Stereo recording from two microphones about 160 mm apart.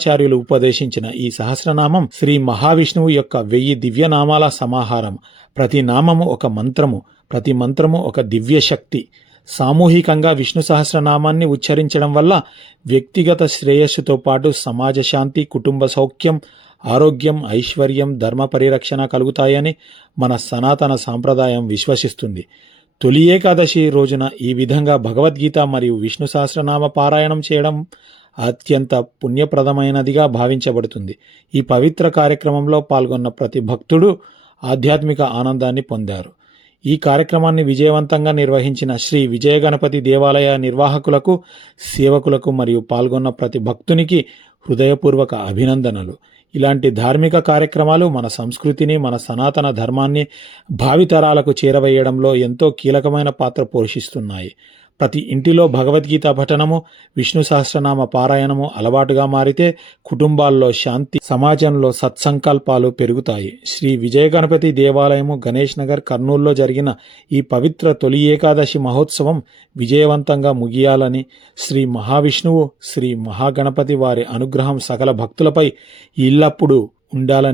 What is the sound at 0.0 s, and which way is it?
Speech, 35° right (ahead or behind).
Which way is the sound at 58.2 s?
40° right (ahead or behind).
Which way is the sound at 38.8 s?
35° right (ahead or behind).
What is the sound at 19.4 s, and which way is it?
Speech, 35° right (ahead or behind).